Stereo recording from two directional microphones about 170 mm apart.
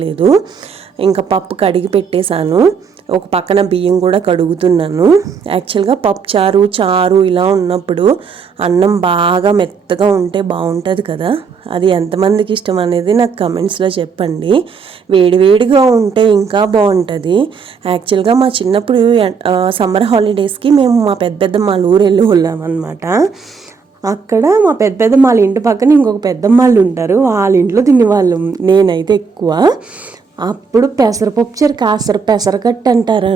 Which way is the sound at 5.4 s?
30° right (ahead or behind).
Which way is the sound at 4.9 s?
20° right (ahead or behind).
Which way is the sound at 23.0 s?
20° right (ahead or behind).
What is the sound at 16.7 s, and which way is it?
A woman's voice, 30° right (ahead or behind).